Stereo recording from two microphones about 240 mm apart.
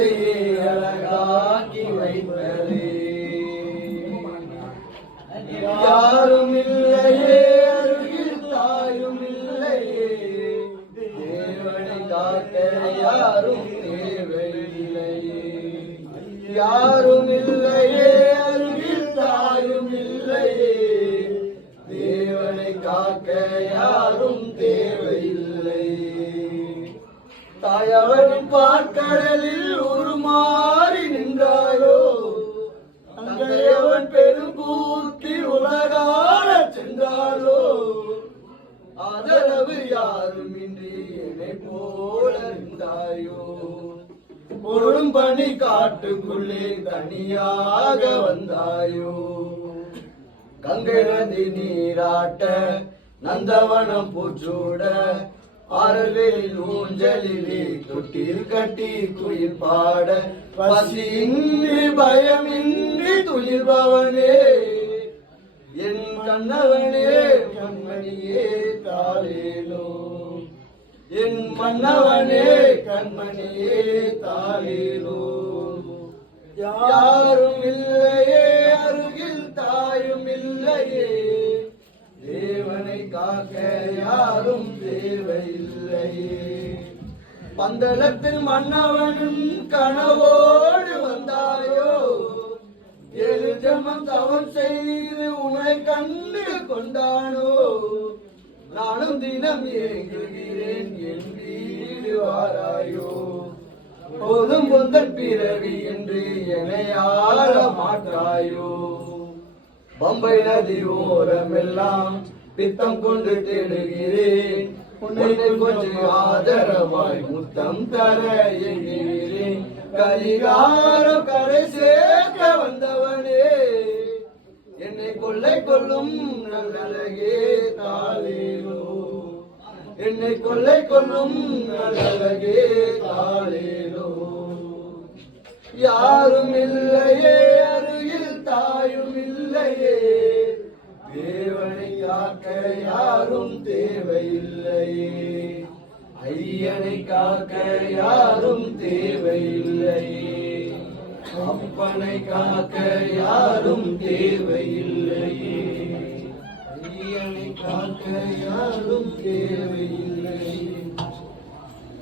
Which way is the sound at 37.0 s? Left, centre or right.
Centre.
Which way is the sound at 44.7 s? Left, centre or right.
Centre.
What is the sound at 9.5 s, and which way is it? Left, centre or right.
Carnatic music, centre.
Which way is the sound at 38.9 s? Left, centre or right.
Centre.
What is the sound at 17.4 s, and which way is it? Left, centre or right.
Music, centre.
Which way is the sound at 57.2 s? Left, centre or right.
Right.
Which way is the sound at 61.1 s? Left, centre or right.
Centre.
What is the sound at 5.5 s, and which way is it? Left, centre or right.
Chant, centre.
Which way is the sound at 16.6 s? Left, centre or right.
Centre.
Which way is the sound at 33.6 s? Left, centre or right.
Centre.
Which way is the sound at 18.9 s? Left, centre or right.
Centre.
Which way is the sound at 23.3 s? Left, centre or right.
Centre.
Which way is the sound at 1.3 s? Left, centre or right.
Centre.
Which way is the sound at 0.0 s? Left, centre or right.
Centre.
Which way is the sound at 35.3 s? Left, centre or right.
Centre.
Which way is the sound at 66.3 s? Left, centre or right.
Centre.